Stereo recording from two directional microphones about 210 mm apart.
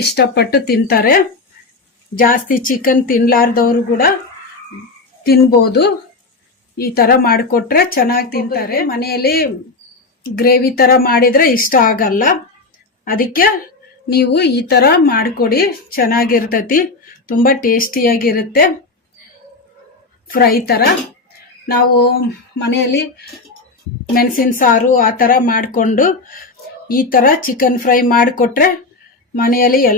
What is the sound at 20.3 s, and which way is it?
Speech, 45° left (ahead or behind).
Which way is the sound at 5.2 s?
45° left (ahead or behind).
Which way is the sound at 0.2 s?
50° left (ahead or behind).